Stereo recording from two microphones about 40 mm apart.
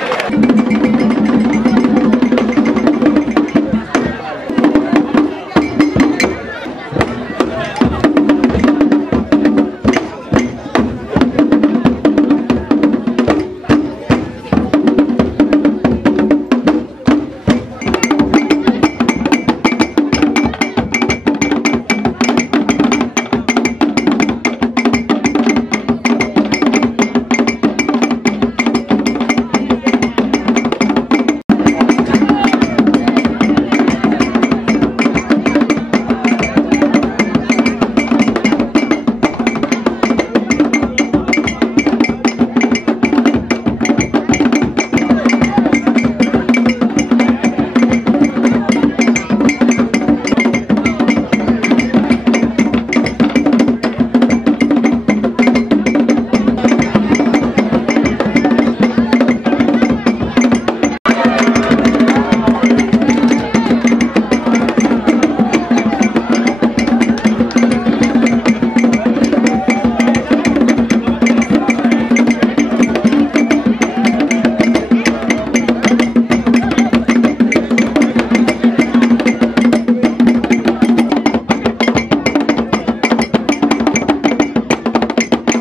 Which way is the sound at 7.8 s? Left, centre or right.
Right.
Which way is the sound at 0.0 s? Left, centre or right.
Centre.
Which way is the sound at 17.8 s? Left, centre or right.
Left.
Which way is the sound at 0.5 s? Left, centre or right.
Centre.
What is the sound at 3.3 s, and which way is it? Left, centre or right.
Music, right.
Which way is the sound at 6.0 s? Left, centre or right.
Centre.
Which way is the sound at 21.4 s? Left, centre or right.
Left.